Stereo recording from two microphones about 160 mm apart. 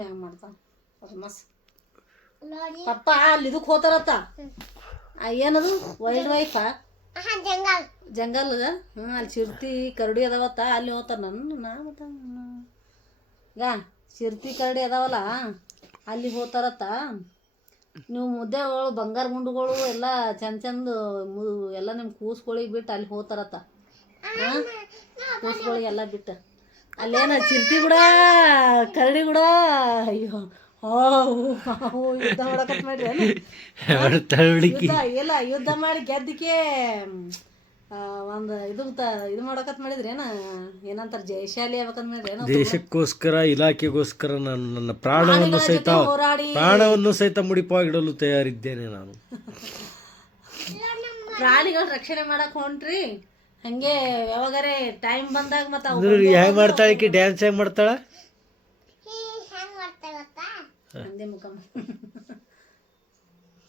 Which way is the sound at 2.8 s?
35° left (ahead or behind).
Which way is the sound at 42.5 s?
15° left (ahead or behind).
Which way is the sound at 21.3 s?
10° left (ahead or behind).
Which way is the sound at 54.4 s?
65° left (ahead or behind).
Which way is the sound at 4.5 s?
30° left (ahead or behind).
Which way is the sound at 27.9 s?
50° left (ahead or behind).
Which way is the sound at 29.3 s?
20° left (ahead or behind).